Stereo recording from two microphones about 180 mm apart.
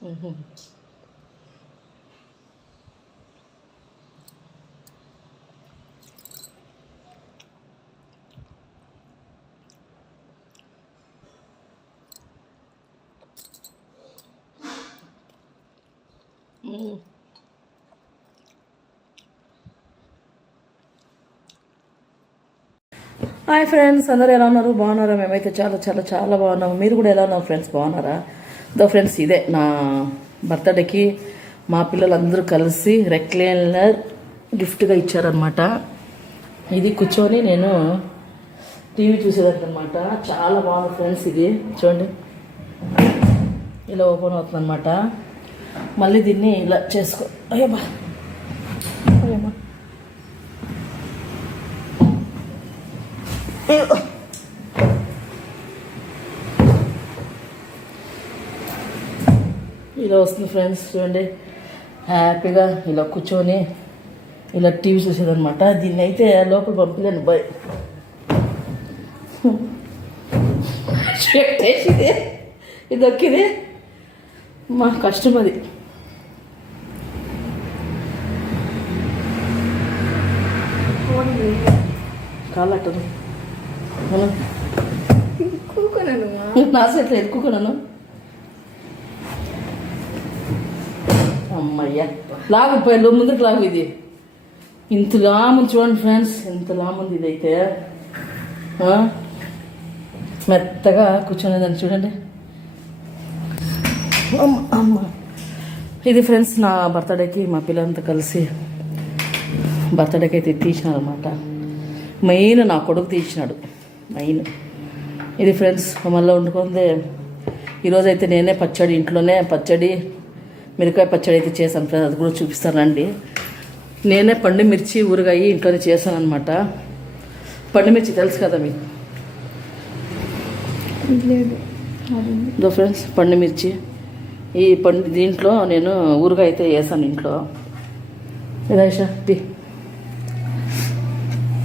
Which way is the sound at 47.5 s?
30° left (ahead or behind).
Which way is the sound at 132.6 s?
Centre (ahead or behind).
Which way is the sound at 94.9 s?
30° left (ahead or behind).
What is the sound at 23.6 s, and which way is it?
A woman's voice, 5° right (ahead or behind).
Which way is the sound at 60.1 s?
35° left (ahead or behind).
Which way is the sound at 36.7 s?
20° left (ahead or behind).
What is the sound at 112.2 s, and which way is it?
A woman's voice, 5° left (ahead or behind).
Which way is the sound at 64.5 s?
25° left (ahead or behind).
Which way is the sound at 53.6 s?
15° left (ahead or behind).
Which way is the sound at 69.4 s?
20° left (ahead or behind).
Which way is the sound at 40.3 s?
35° left (ahead or behind).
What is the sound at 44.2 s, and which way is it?
A woman's voice, 30° left (ahead or behind).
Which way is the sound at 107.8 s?
5° left (ahead or behind).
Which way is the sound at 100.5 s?
25° left (ahead or behind).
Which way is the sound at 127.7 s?
Centre (ahead or behind).